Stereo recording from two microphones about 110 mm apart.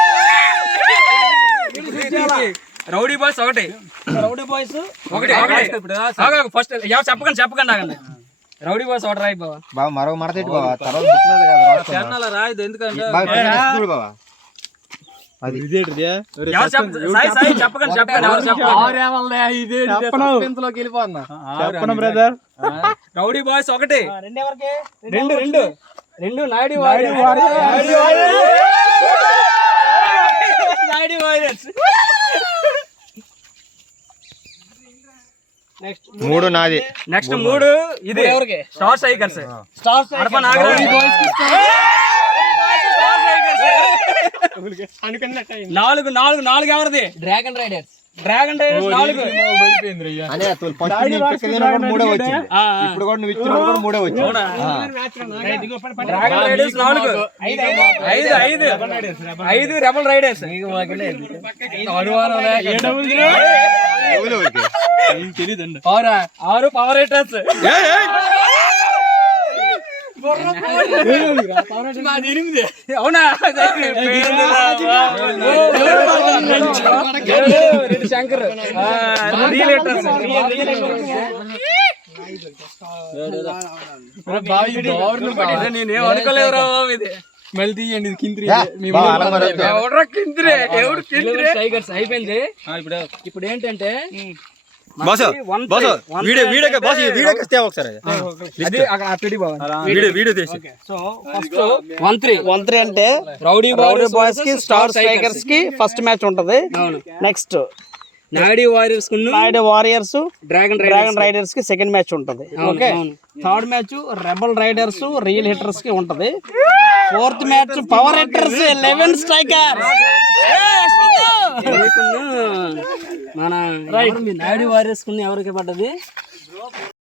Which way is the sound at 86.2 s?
50° left (ahead or behind).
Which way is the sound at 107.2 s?
35° left (ahead or behind).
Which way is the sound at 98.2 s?
15° left (ahead or behind).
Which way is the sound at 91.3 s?
15° right (ahead or behind).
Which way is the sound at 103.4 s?
90° left.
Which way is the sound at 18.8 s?
50° right (ahead or behind).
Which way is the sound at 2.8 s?
5° right (ahead or behind).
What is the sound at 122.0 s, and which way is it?
Speech, 40° left (ahead or behind).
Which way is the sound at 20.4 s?
65° right (ahead or behind).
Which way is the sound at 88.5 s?
35° right (ahead or behind).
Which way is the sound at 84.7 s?
90° right.